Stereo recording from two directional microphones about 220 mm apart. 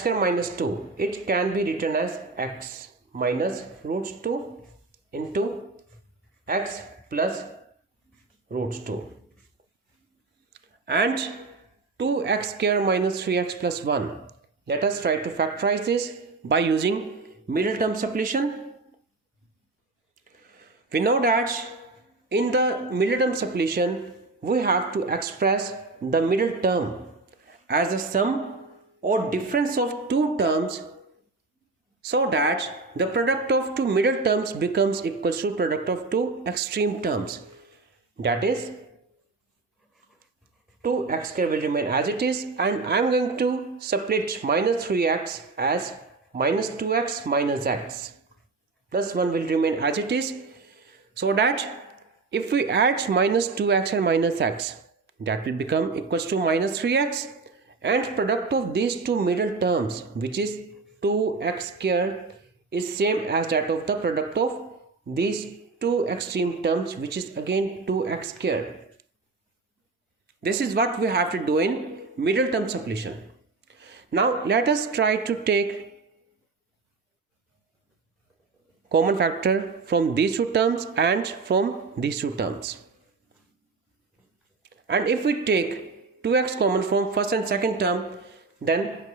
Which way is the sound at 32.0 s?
50° right (ahead or behind).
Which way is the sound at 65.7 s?
50° right (ahead or behind).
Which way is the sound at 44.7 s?
45° right (ahead or behind).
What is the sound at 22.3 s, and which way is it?
Speech, 50° right (ahead or behind).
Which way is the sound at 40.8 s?
40° right (ahead or behind).